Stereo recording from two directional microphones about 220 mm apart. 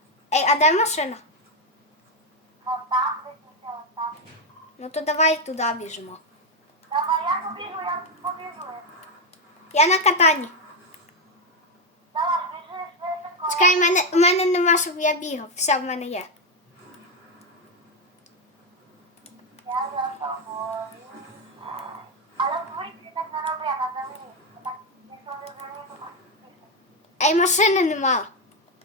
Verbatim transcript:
Ей, а де машина? Вон там висіться, вон там. Ну то давай туди біжимо. Давай, я побіжу, я побіжу. Я на катанні. Давай, біжи, швидко. Чекай, в мене, в мене нема, щоб я бігав. Все, в мене є. Я за тобою. Але звикли так не роби, на землі. Так, якщо не землі, то так пише. Ей, машини нема.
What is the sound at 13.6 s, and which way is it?
A woman's voice, 35° left (ahead or behind).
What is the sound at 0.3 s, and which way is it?
A woman's voice, 30° left (ahead or behind).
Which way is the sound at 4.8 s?
30° left (ahead or behind).